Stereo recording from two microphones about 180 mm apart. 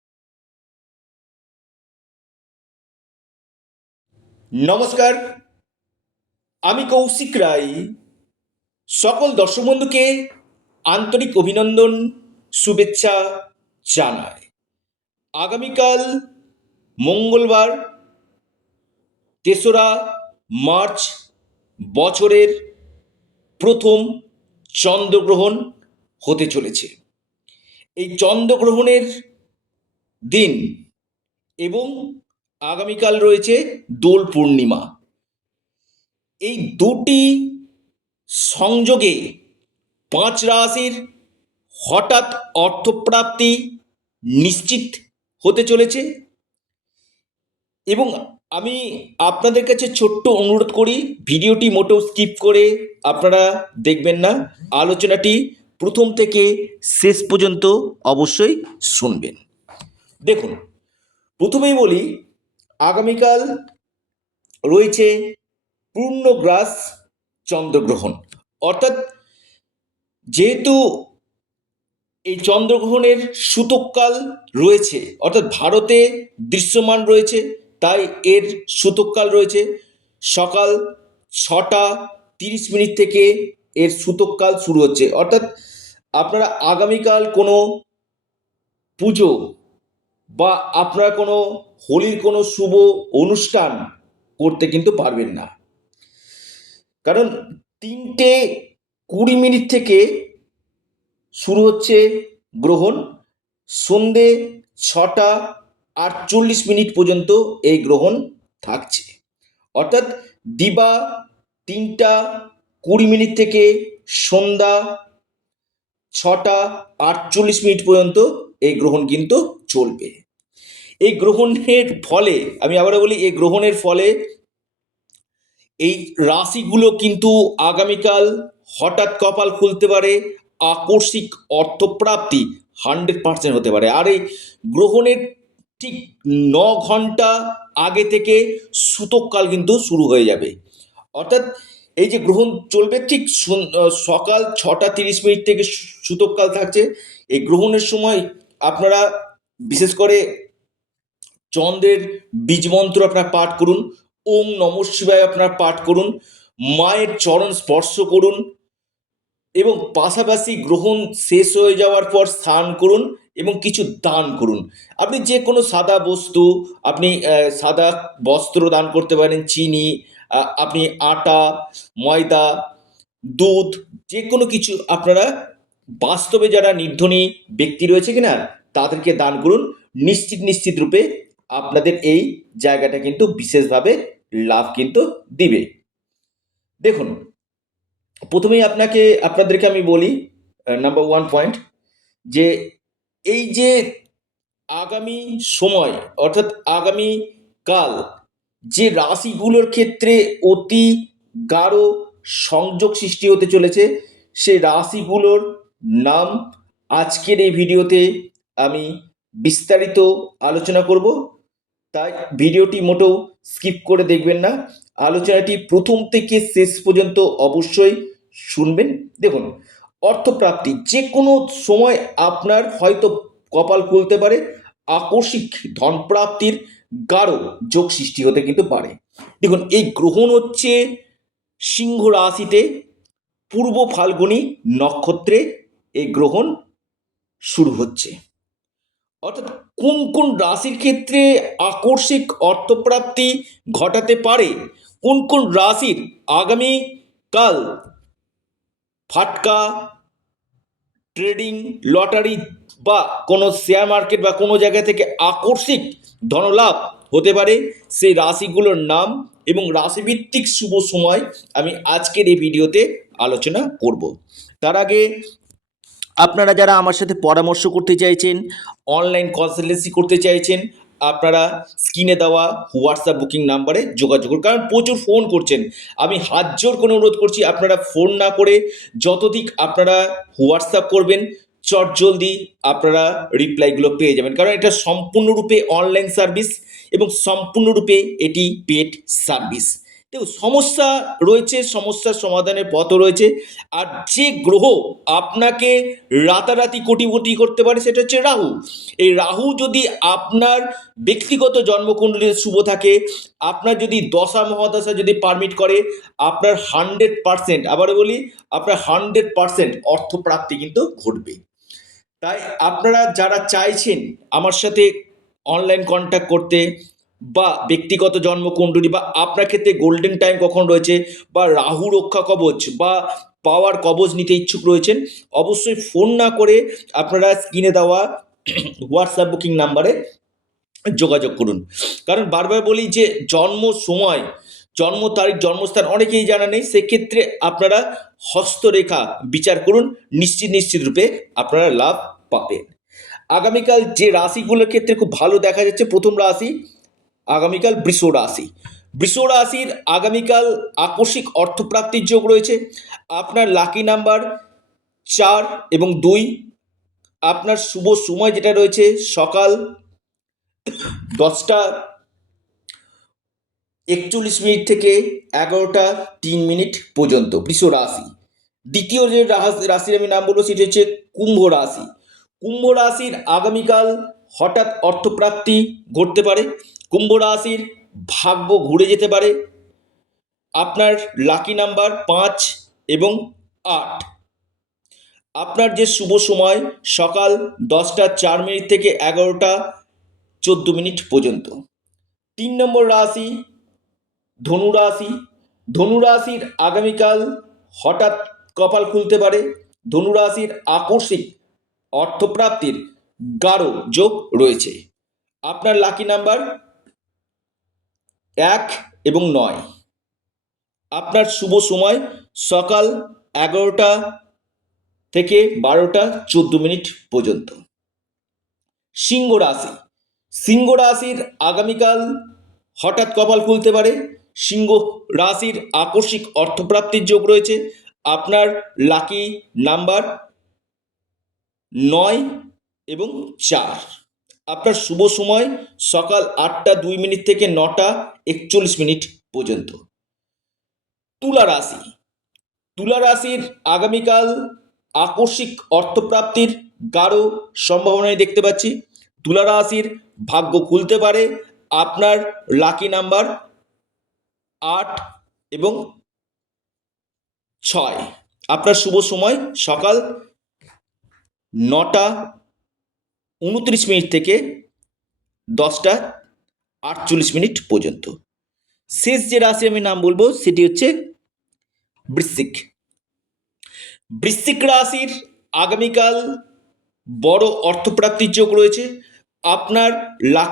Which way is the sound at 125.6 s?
40° right (ahead or behind).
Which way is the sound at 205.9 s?
45° right (ahead or behind).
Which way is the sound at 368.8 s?
40° right (ahead or behind).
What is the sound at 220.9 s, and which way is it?
A man's voice, 35° right (ahead or behind).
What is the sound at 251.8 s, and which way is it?
A man's voice, 35° right (ahead or behind).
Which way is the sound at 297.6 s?
35° right (ahead or behind).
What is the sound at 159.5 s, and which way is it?
Speech, 40° right (ahead or behind).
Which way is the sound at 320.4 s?
35° right (ahead or behind).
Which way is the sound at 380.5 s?
40° right (ahead or behind).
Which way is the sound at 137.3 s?
35° right (ahead or behind).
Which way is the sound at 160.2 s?
40° right (ahead or behind).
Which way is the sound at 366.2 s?
40° right (ahead or behind).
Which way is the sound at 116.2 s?
35° right (ahead or behind).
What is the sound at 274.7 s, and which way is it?
Speech, 35° right (ahead or behind).